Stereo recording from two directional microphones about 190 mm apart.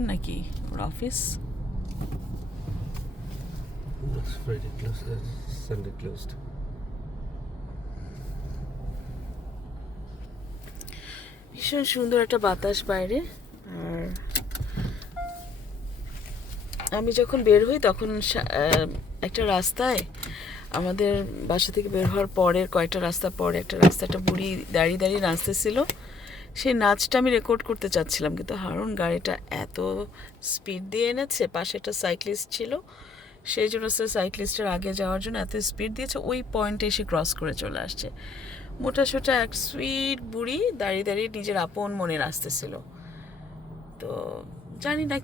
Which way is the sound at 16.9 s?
10° left (ahead or behind).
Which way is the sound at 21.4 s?
20° left (ahead or behind).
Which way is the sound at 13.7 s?
15° left (ahead or behind).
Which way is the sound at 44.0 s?
5° right (ahead or behind).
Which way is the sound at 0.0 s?
10° left (ahead or behind).